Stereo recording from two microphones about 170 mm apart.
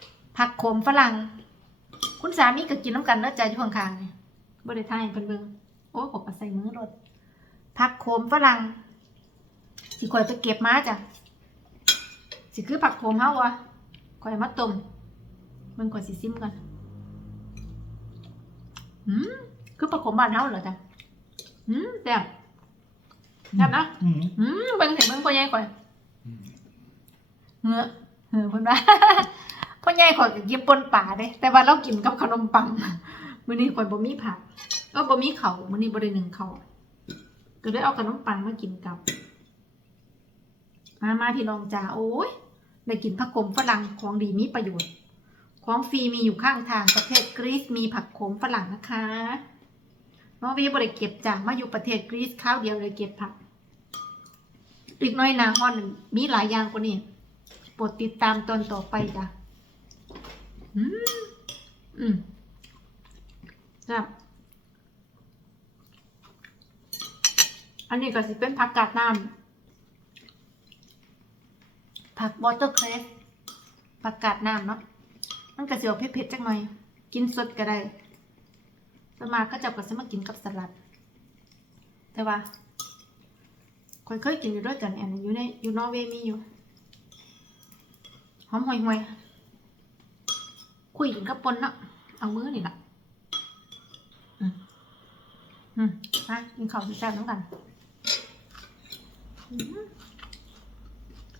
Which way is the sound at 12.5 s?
5° right (ahead or behind).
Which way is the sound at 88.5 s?
10° right (ahead or behind).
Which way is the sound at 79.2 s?
10° right (ahead or behind).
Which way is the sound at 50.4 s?
10° right (ahead or behind).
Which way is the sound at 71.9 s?
10° right (ahead or behind).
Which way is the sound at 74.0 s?
10° right (ahead or behind).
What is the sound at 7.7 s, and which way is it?
A woman's voice, 15° right (ahead or behind).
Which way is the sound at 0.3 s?
5° right (ahead or behind).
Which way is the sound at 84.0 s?
10° right (ahead or behind).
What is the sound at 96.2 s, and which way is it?
Speech, 10° right (ahead or behind).